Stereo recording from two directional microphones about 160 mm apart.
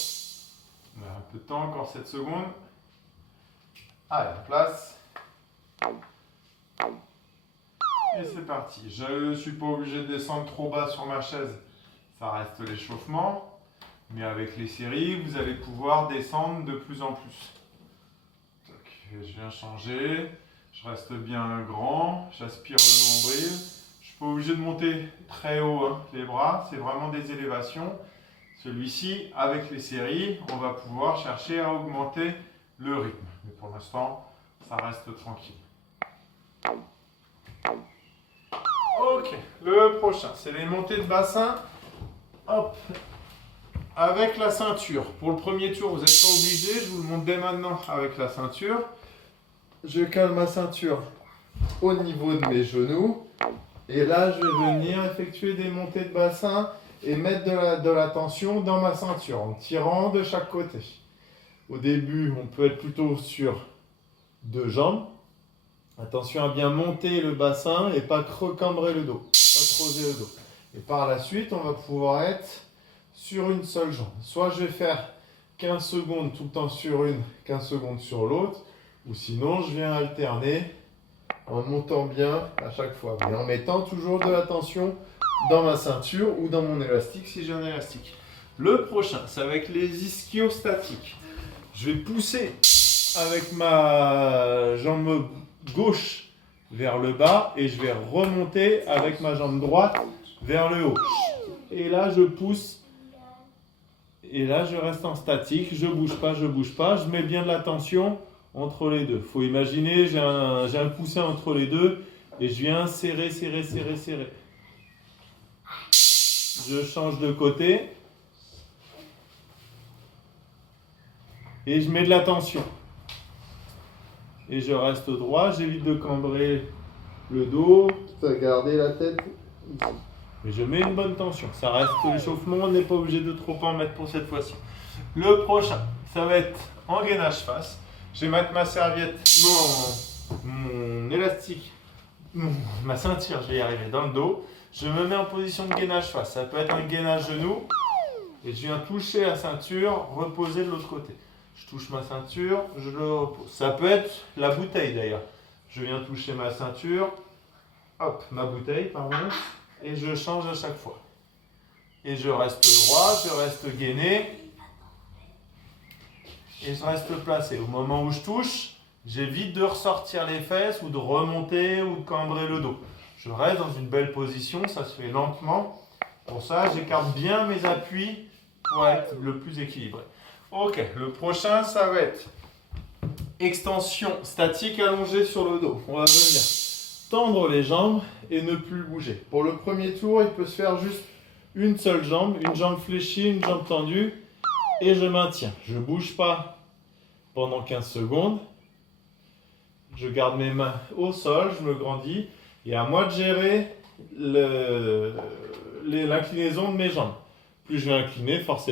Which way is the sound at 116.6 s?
15° left (ahead or behind).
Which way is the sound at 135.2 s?
10° right (ahead or behind).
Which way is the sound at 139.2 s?
50° right (ahead or behind).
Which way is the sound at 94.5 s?
20° left (ahead or behind).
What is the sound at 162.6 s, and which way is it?
Speech, 50° right (ahead or behind).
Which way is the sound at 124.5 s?
15° left (ahead or behind).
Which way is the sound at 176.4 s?
20° left (ahead or behind).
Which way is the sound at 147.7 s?
50° right (ahead or behind).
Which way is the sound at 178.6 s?
50° right (ahead or behind).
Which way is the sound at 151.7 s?
15° left (ahead or behind).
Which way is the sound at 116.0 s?
50° right (ahead or behind).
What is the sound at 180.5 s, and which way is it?
Speech, 5° left (ahead or behind).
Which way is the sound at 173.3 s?
20° left (ahead or behind).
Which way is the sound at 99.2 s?
15° left (ahead or behind).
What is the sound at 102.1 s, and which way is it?
Speech, 20° left (ahead or behind).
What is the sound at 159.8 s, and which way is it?
Speech, 15° left (ahead or behind).